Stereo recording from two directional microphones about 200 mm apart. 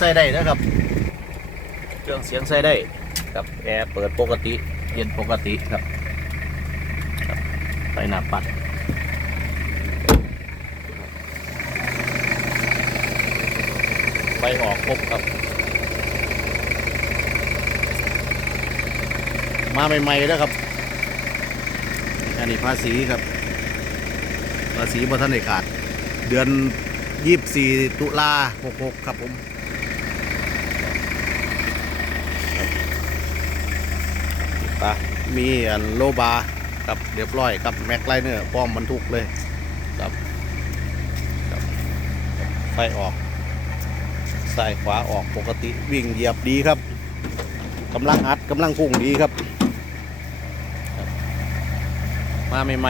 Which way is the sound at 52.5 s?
5° right (ahead or behind).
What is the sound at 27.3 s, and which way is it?
Speech, 15° right (ahead or behind).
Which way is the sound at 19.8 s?
Centre (ahead or behind).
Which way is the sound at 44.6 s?
5° right (ahead or behind).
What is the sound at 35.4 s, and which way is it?
Speech, 5° right (ahead or behind).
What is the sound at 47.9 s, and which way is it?
Speech, 25° right (ahead or behind).